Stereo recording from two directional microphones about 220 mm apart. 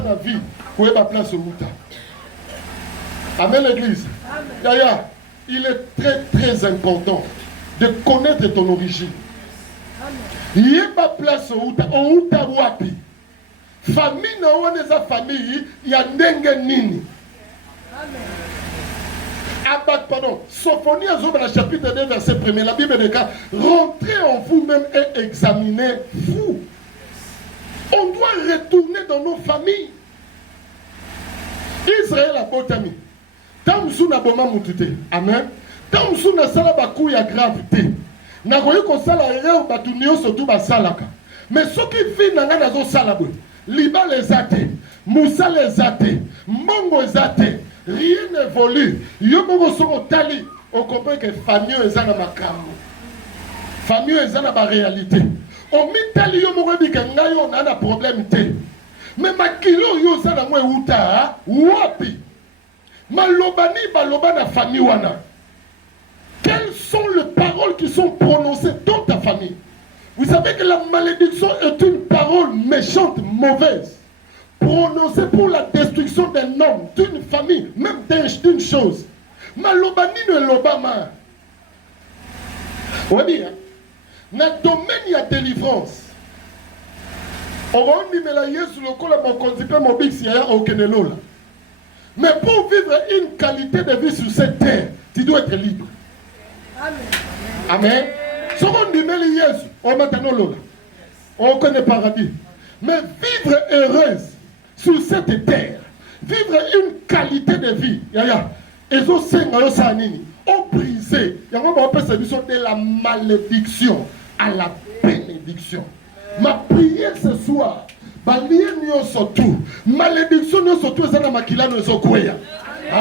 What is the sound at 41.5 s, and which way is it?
A man's voice, 50° left (ahead or behind).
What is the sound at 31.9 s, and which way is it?
Speech, 50° left (ahead or behind).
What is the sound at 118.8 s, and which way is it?
A man's voice, 50° left (ahead or behind).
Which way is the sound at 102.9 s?
50° left (ahead or behind).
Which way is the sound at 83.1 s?
50° left (ahead or behind).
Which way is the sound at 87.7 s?
50° left (ahead or behind).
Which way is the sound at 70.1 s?
50° left (ahead or behind).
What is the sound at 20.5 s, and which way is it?
Speech, 50° left (ahead or behind).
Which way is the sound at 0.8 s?
50° left (ahead or behind).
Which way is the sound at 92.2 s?
50° left (ahead or behind).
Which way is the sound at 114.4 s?
50° left (ahead or behind).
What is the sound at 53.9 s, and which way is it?
A man's voice, 50° left (ahead or behind).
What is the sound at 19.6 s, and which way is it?
Speech, 50° left (ahead or behind).